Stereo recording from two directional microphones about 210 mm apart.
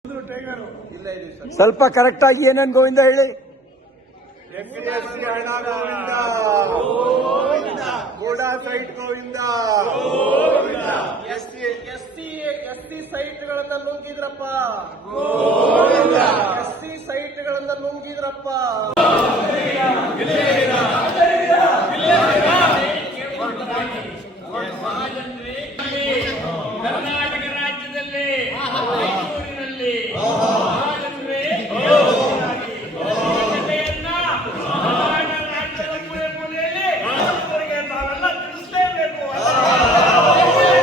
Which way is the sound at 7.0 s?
25° right (ahead or behind).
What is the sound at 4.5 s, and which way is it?
A man's voice, 10° right (ahead or behind).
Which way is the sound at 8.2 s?
15° right (ahead or behind).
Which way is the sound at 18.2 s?
15° right (ahead or behind).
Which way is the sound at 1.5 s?
15° left (ahead or behind).